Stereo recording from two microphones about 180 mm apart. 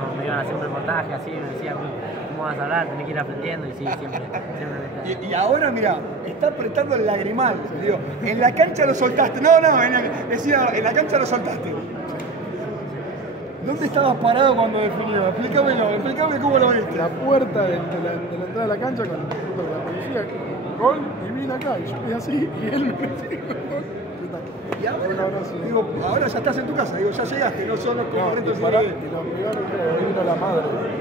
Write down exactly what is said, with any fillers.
Me iban a hacer un reportaje así, me decían, ¿cómo vas a hablar? Tenés que ir aprendiendo y sí, siempre. siempre y, y ahora, mira, está apretando el lagrimal. Digo, en la cancha lo soltaste. No, no, en la, decía, en la cancha lo soltaste. ¿Dónde estabas parado cuando definió? Explícamelo, explícame cómo lo viste. La puerta de, de, la, de la entrada de la cancha con, con la policía, gol, y vine acá, y yo me así, y él me metió el gol. Y ahora, digo, ahora ya estás en tu casa, digo, ya llegaste, no solo como no, reto. Y, para, y lo primero que vino la madre.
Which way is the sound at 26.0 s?
35° right (ahead or behind).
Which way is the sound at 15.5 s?
35° right (ahead or behind).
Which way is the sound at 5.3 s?
35° right (ahead or behind).